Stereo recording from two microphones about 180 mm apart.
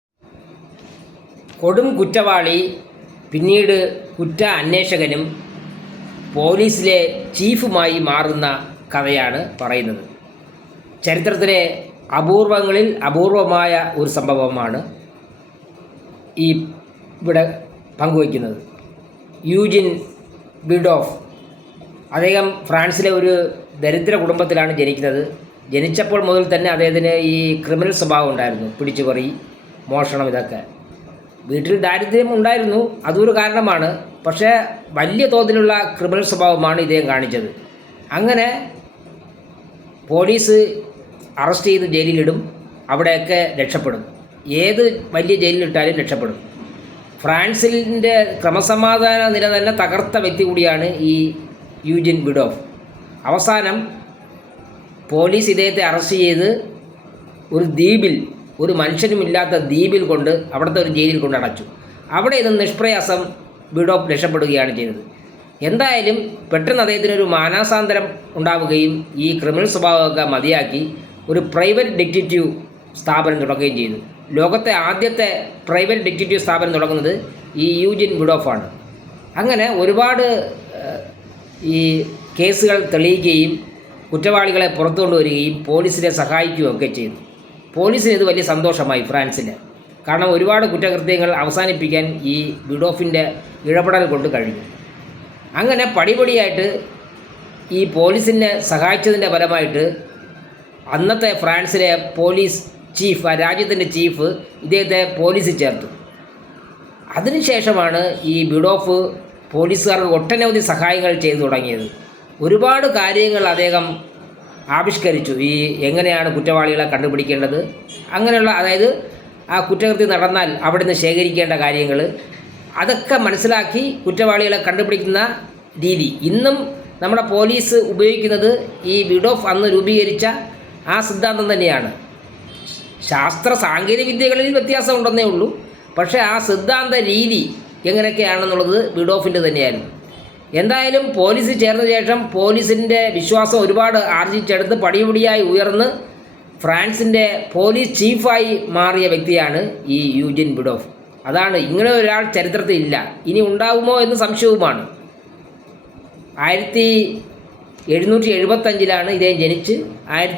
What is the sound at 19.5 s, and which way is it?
Speech, 10° right (ahead or behind).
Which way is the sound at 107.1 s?
10° right (ahead or behind).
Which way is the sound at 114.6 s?
10° right (ahead or behind).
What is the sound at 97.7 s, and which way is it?
Speech, 5° right (ahead or behind).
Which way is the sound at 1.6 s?
10° right (ahead or behind).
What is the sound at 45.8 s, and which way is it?
Speech, 10° right (ahead or behind).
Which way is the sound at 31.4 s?
5° right (ahead or behind).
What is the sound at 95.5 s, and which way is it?
Speech, 10° right (ahead or behind).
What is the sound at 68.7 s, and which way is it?
Speech, 10° right (ahead or behind).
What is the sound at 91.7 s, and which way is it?
Speech, 10° right (ahead or behind).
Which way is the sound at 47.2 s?
10° right (ahead or behind).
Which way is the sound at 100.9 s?
10° right (ahead or behind).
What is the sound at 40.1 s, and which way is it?
A man's voice, 10° right (ahead or behind).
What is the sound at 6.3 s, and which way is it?
Speech, 10° right (ahead or behind).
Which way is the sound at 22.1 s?
10° right (ahead or behind).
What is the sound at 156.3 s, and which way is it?
Speech, 10° right (ahead or behind).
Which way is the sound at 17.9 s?
10° right (ahead or behind).